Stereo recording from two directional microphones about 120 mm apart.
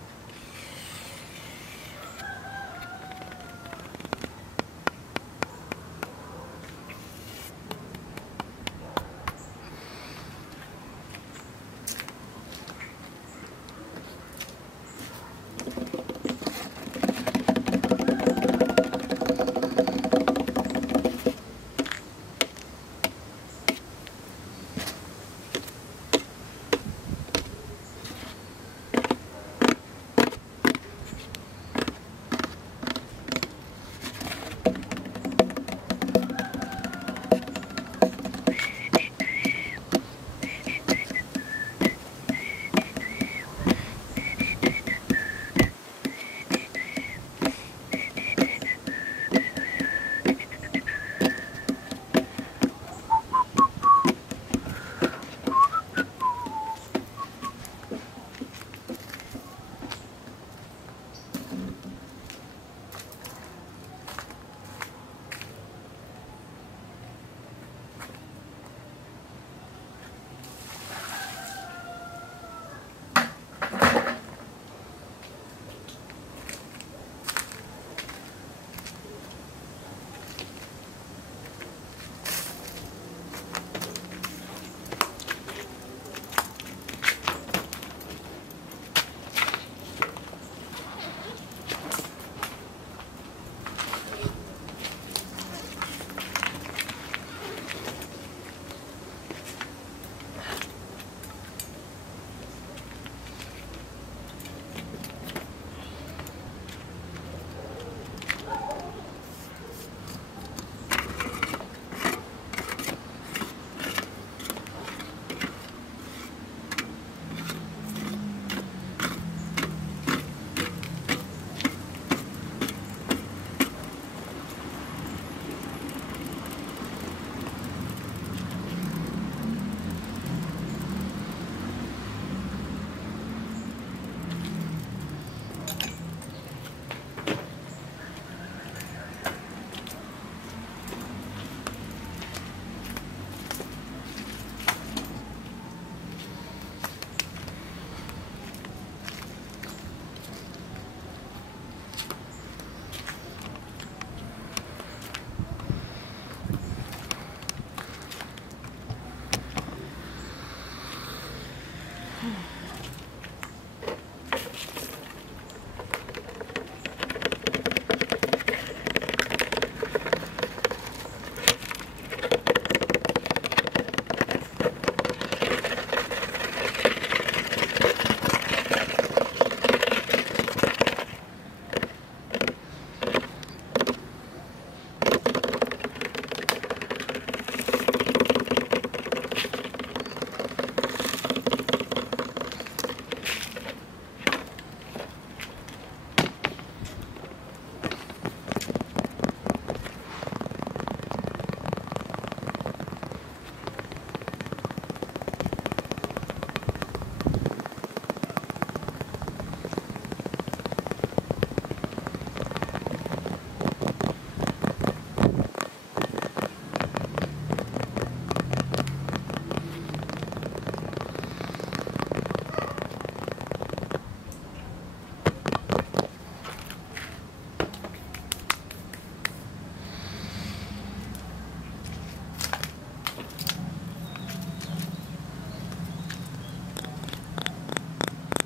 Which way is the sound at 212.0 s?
10° right (ahead or behind).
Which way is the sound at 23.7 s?
30° left (ahead or behind).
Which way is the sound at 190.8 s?
20° right (ahead or behind).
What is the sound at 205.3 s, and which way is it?
Machine gun, 45° left (ahead or behind).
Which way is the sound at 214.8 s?
25° right (ahead or behind).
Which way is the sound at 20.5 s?
30° left (ahead or behind).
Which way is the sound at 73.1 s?
15° right (ahead or behind).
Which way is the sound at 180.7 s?
5° left (ahead or behind).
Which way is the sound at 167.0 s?
15° left (ahead or behind).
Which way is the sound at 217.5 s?
20° left (ahead or behind).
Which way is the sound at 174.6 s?
10° left (ahead or behind).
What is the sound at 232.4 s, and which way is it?
Crushing, 20° left (ahead or behind).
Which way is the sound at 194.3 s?
5° right (ahead or behind).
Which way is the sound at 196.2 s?
10° left (ahead or behind).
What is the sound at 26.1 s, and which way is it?
Tick-tock, 15° right (ahead or behind).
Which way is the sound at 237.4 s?
20° left (ahead or behind).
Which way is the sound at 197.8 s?
20° left (ahead or behind).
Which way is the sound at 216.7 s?
5° left (ahead or behind).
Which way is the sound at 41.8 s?
25° left (ahead or behind).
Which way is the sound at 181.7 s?
25° left (ahead or behind).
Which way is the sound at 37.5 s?
15° right (ahead or behind).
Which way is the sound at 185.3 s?
30° right (ahead or behind).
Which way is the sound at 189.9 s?
25° right (ahead or behind).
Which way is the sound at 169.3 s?
15° right (ahead or behind).